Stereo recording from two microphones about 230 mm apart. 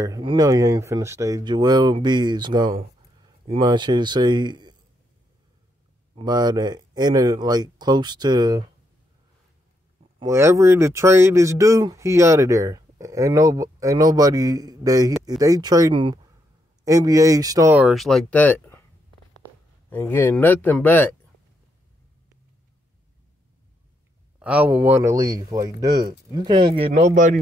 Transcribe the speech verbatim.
You know you ain't finna stay. Joel Embiid is gone. You might should say by the end of, like, close to whenever the trade is due, he out of there. Ain't no, ain't nobody that he, if they trading N B A stars like that and getting nothing back, I would want to leave. Like, dude, you can't get nobody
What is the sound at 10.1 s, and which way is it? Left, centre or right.
Speech, centre.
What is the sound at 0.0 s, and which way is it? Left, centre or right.
Speech, centre.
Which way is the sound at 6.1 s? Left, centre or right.
Centre.